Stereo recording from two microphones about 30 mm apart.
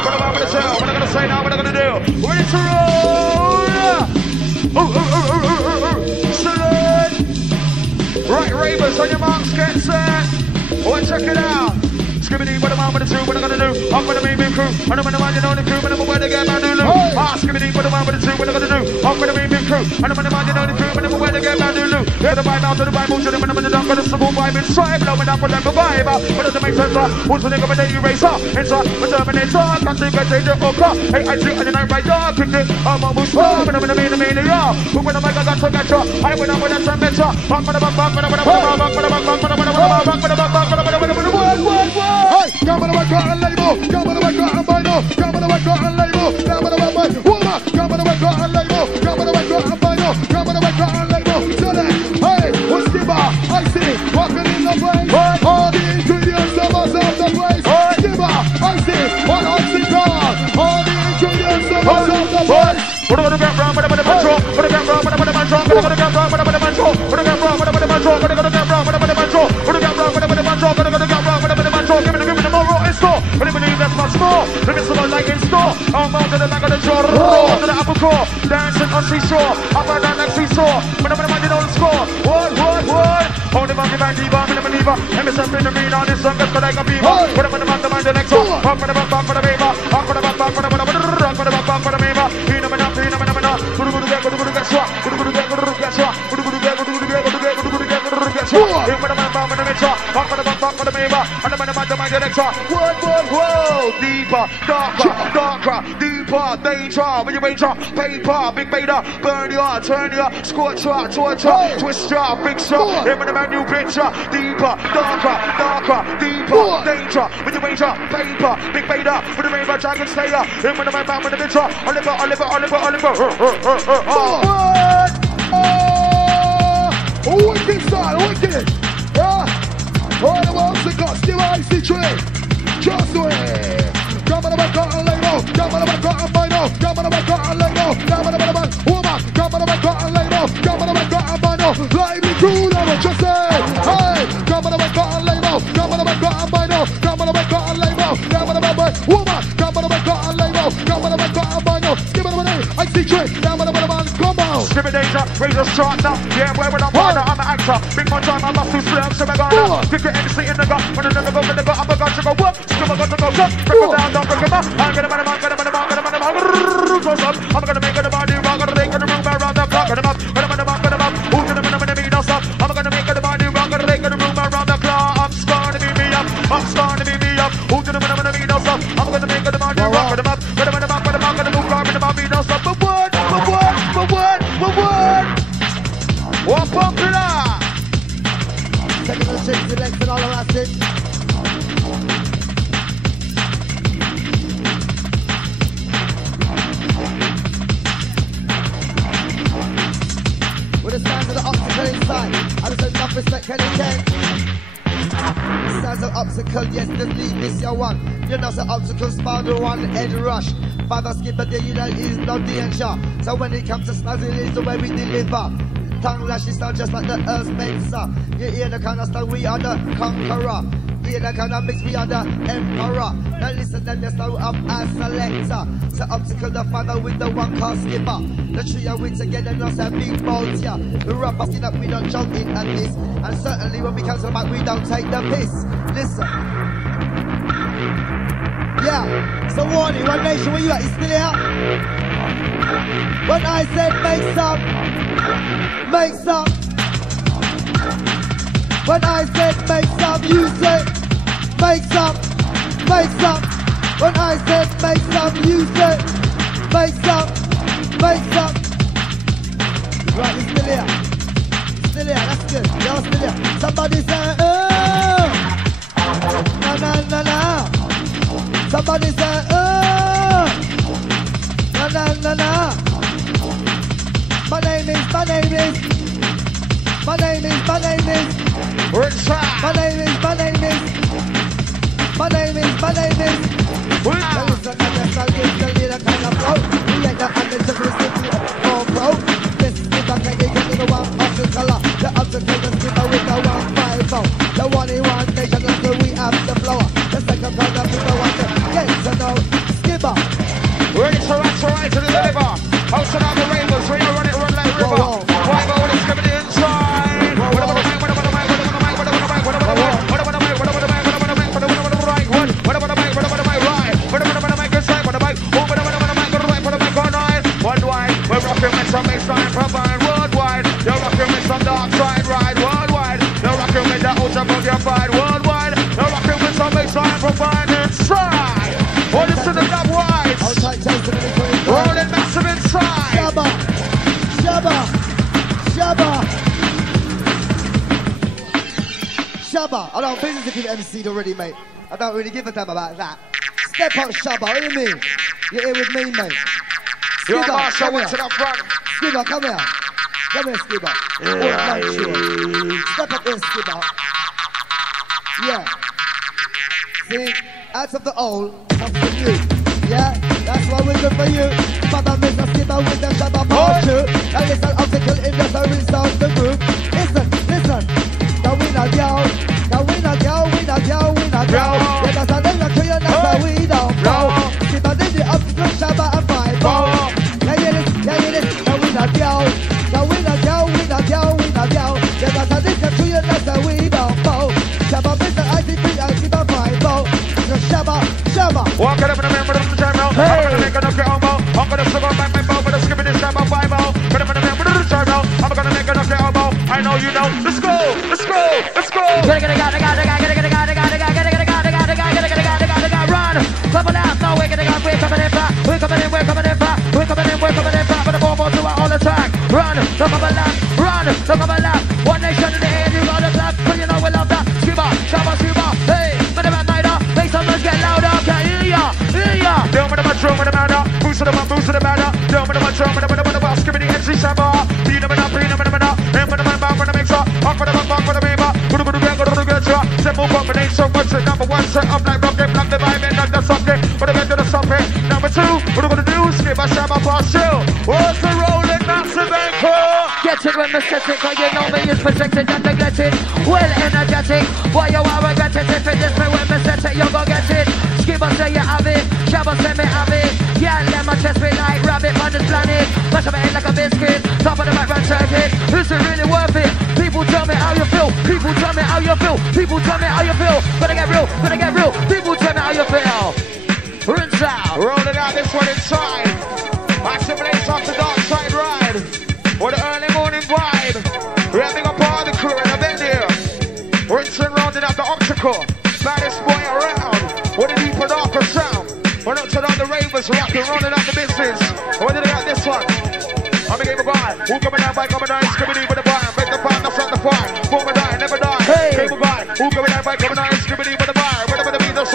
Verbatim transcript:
What am I gonna say? What am I gonna say now? What am I gonna do? Ready to roll! Oh, oh, oh, oh, oh, oh. Salute! Right, Ravers, on your marks, get set. Oh, check it out. Skibbity, what am I gonna do? What am I gonna do? I'm gonna be big crew. I don't mind you know the crew, but I'm gonna get my new loot. Ah, skibbity, what am I gonna do? What am I gonna do? I'm gonna be big crew. I don't mind you know the crew, but I'm gonna get my new loot. Yeah, the Bible, to the Bible, to the Bible, to the Bible, to the vibe inside, blowing up with them the vibe. But it doesn't make sense. Who's the nigga with the eraser? Inside, the Terminator, can't think I take the okra. Hey, I see, and then I write down, kick it. I'm almost home, and I'm gonna be the mania. Who when I'm like, I got to get you. I went up with that better. I'm gonna back, back, back, back, back, back, back, back, back, back, come on the record and label, come on the record and vinyl, come on the record and label, come on the record, woman, come on the record and label, come on the record and vinyl, come on the record and label, so that, hey, what's the bar? I see, walking in the place, all the ingredients of us out the place, skipper, I see, one on the car, all the ingredients of us out the place. What about the get wrong, what about the metro, what about the get wrong, what about the metro, what about the get wrong, what about the metro, what about the get wrong, what about the metro, what about the get wrong, what about the metro, what about the get wrong, what about the metro, what about the get wrong, what about the metro, give me the give me the more rotten store, but I believe that's much more, let me someone like in store, I'm out to the back of the jaw, roll to the apple core, dancing on seashore, up and down like seesaw, when I'm in the mind you don't score, what, what, what, only monkey man, diva, I'm in the believer, and me something to read on this song, just like a beaver, put him in the mind, the mind, the next one, up for the back, back for the beaver, up for the back, back for the back, back for the back, back for the beaver, phenomenal, phenomenal, good, good, good, good, good, get shot, good, good, good, good, get shot, good, good, good, good, good, get, good, good, good, good, get, good, get shot, in for the man, back for the metro, up for the back, back for the beaver, and the man, the mind, the mind, the next one, whoa, whoa, whoa, deeper, darker, darker, deeper, danger, when you ranger, paper, big beta, burn ya, turn ya, scorch ya, torture, twist ya, fix ya, in for the man, new picture, deeper, darker, darker, deeper, danger, when you ranger, paper, big beta, with the rainbow dragon slayer, in for the man, back for the metro, Oliver, Oliver, Oliver, Oliver, what? Oh, wicked style, wicked, yeah, all the ones that got still icy tree, just do it, come on the back and lay low, come on the back and vinyl, come on the back and lay low, come on the back and woman, come on the back and lay low, come on the back and vinyl, lively crew, never just say, hey, come on the back and lay low, come on the back and vinyl, come on the back and lay low, come on the back and woman, come on the back and lay low, come on the back and vinyl, skip it over there, I see trick, come on the back and come on. Skip it danger, razor sharp now, yeah, where when I'm partner, I'm an actor, big my time, I must do slam, so I'm gonna, pick your M C in the gut, when I'm gonna go, when I'm gonna go, I'm gonna go, what? Skip it, I'm gonna go, break it down, don't break it up, I'm gonna, I'm gonna, I'm gonna, I'm gonna, I'm gonna, I'm gonna, I'm gonna make it about you, I'm gonna make it room around the clock, and I'm up, and I'm gonna, I'm gonna, who's gonna, I'm gonna be no stop, I'm gonna make it about you, I'm gonna make it room around the clock, I'm starting to beat me up, I'm starting to beat me up, who's gonna, I'm gonna be no stop, I'm gonna make it about you, I'm gonna, I'm gonna, I'm gonna, I'm gonna move around, I'm gonna be no stop, but what, but what, but what, but what, what popular? Second to change the legs and all of that shit. With the sounds of the obstacle inside, I just have enough respect for any chance. The sounds of obstacle, yes, definitely miss your one. You know the obstacle spawn the one head rush. Father skip a day, you know, is no danger. So when it comes to smiling, it's the way we deliver. Tongue lashes sound just like the earth's maker. You hear the kind of style, we are the conqueror. Hear the kind of mix, we are the emperor. Now listen to the style of our selector. So obstacle the father with the one car skipper. The trio we together, not a big boats, yeah. We rub our skin up, we don't joke in at this. And certainly when we come to the mic, we don't take the piss. Listen. Yeah, so warning, One Nation, where you at? You still here? When I said make some, make some. When I said make some music, make some, make some. When I said make some music, make some, make some. Right, you're still here. Still here, that's good. You're still here. Somebody say, oh, na na na na. Somebody say, oh, na na na na. My name is, my name is, my name is, my name is. My name is, my name is, my name is, my name is. Now listen, I just I'll give you the kind of flow. We ain't the ambition, we simply all pro. This is the kind of get the one of the color. The obstacles skipper with the one five oh. The one in one nation, that's where we have the flower. The second part of people want to get to know skipper. Ready to run, to ride to the deliver. House on the rainbows, we are running, run like river. Why go with the skipping the inside? Whatever the mic, whatever the mic, whatever the mic, whatever the mic, whatever the mic, whatever the mic, whatever the mic, whatever the mic, whatever the right one, whatever the mic, whatever the mic, right, whatever the mic, inside, whatever the mic, over the mic, go to the mic, for the mic, on right, worldwide, we're rocking with some baseline, provide worldwide, you're rocking with some dark side, ride, worldwide, you're rocking with the ultra modified, worldwide, you're rocking with some baseline, provide inside, all this to the top right, rolling massive inside, Shabba, Shabba, Shabba. Shabba, I don't business if you've M C'd already, mate. I don't really give a damn about that. Step up, Shabba, what do you mean? You're here with me, mate. Skibber, Marshall, come here. To the front. Skibber, come here. Come here, Skibber. Yeah. Step up here, Skibber. Yeah. See, out of the old comes the new. Yeah, that's why we're good for you. Mother makes a Skibber with the Shabba part two. And it's an obstacle in the service of the group. Listen, listen. Now we not go, now we not go, we not go, we not go. Yeah, that's a name that you know, so we don't go. Skibber did the obstacle, Shabba and five oh. Yeah, yeah, this, yeah, yeah, this. Now we not go, now we not go, we not go, we not go. Yeah, that's a name that you know, so we don't go. Shabba made the I C P and Skibber five oh. Shabba, Shabba. Walk it up in the man, put up the time now. I'm gonna make enough your elbow. I'm gonna sugar back my bow, but I'm skipping this Shabba five oh. Put up in the man, put up the time now. I'm gonna make enough your elbow. I know you know. Let's go, let's go, let's go. Get it, get it, get it, get it, get it, get it, get it, get it, get it, get it, get it, get it, get it, get it, get it, get it, run. Come on out, now we're getting up, we're coming in back, we're coming in, we're coming in back, we're coming in, we're coming in back, but the ball to our on the track. Run, look up and left, run, look up and left. One nation in the air, you got the clap, but you know we love that. Skibber, Shabba, Skibber, hey, man, man, nighter, make some noise get louder, can't hear ya, hear ya. Down with the man, drum with the matter, boost to the man, boost to the matter, down with the man, drum with the man, with the man, skipping the N C Shabba, beat them up, beat them up, and for the man, back for the mixer, up for the man, back for the river, go to the go to the good shot, simple combination, what's it, number one, set up like rocket, block the vibe, and knock the subject, for the get to the subject, number two, what are we gonna do, Skibber, Shabba, pass chill, what's the rolling massive anchor? Get it when Mister Tick, like you know me is protected and neglected, well energetic, why you are regretted, if it is me when Mister Tick, you go get it, Skibber say you have it, Shabba say me have it, yeah, let my chest be like rabbit on this planet, mash up my head like a biscuit, top of the back run circuit, is it really worth it? People tell me how you feel, people tell me how you feel, people tell me how you feel, gonna get real, gonna get real, people tell me how you feel, rinse out, roll it out, this one inside, massive place off the dark side ride, or the early morning vibe, wrapping up all the crew in the bend here, rinse and rounding up the obstacle, baddest boy around, with a deeper darker sound, we're not turn on the ravers, rocking, rolling up the business, or did I got this one? I'm a game of guy, who coming down by coming down, skibbity with the bar, break the bar, that's not the fire, form a die, never die, hey. Game of guy, who coming down by coming down, skibbity with the bar, whatever the beat,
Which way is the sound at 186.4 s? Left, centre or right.
Right.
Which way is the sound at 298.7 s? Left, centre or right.
Right.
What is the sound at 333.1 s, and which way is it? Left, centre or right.
Music, right.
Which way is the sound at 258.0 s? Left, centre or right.
Right.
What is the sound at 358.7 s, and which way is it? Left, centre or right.
Music, right.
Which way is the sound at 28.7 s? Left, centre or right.
Right.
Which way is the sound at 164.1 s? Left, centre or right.
Right.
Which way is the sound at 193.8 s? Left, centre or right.
Right.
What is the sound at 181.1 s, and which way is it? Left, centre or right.
Music, right.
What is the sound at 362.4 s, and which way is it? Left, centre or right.
Music, right.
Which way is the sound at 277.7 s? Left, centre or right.
Right.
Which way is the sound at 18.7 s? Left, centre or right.
Right.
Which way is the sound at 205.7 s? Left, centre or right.
Right.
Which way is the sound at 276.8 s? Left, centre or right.
Right.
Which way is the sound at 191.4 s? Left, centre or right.
Right.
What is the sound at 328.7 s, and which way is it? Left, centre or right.
Music, right.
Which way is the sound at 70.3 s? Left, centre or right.
Right.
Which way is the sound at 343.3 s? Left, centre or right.
Right.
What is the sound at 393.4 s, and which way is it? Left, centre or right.
Music, right.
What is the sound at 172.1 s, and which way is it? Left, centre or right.
Music, right.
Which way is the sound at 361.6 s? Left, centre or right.
Right.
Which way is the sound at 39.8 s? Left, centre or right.
Right.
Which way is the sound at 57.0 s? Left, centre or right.
Right.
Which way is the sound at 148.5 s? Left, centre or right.
Right.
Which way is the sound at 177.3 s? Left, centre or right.
Right.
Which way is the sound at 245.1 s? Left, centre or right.
Right.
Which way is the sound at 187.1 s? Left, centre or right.
Right.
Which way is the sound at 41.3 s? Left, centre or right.
Right.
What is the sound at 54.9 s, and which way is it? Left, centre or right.
Music, right.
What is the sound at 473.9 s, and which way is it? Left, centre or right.
Music, right.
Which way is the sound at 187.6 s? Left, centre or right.
Right.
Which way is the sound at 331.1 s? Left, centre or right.
Right.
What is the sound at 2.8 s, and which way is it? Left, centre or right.
Music, centre.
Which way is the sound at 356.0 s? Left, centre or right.
Right.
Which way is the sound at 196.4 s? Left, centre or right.
Right.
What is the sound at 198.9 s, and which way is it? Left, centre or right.
Music, right.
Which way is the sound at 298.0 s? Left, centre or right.
Right.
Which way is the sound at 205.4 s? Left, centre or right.
Right.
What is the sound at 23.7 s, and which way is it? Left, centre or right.
Music, right.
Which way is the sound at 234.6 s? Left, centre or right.
Right.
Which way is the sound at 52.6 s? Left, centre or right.
Right.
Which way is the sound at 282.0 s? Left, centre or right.
Right.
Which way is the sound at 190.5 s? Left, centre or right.
Right.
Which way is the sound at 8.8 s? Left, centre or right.
Right.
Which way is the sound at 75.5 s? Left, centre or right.
Right.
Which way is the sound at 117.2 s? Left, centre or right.
Right.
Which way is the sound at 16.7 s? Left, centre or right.
Right.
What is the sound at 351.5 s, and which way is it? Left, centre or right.
Music, right.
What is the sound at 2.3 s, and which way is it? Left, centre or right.
Speech, right.